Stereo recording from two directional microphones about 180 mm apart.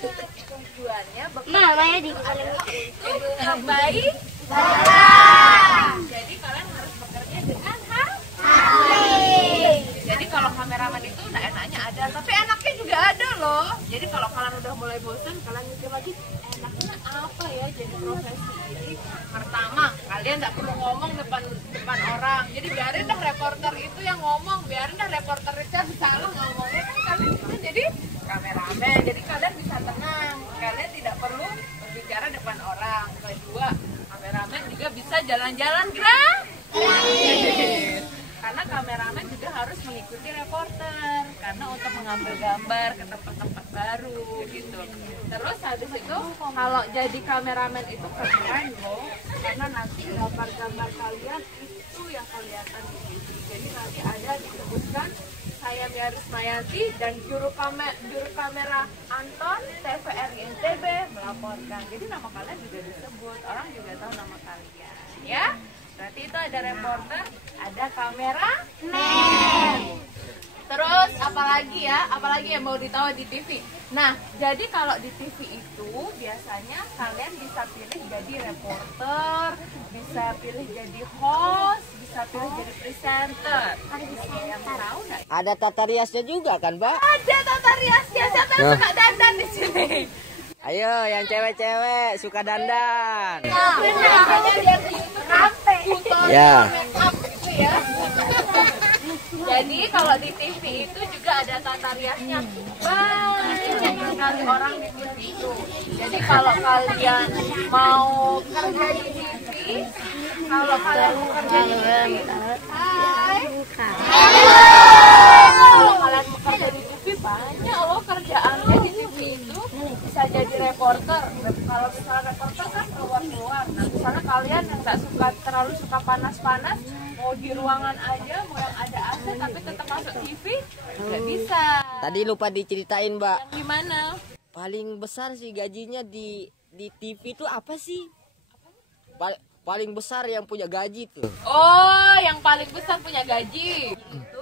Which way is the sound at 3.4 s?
5° right (ahead or behind).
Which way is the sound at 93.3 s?
Centre (ahead or behind).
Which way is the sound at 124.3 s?
20° left (ahead or behind).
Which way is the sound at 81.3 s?
15° left (ahead or behind).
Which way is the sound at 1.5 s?
35° right (ahead or behind).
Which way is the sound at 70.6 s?
10° left (ahead or behind).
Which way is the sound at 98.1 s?
25° right (ahead or behind).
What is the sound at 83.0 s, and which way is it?
Speech, 15° left (ahead or behind).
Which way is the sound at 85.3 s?
20° left (ahead or behind).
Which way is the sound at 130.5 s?
15° left (ahead or behind).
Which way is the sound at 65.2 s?
10° left (ahead or behind).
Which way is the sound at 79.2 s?
10° left (ahead or behind).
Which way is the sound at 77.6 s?
15° left (ahead or behind).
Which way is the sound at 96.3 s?
35° right (ahead or behind).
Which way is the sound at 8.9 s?
10° right (ahead or behind).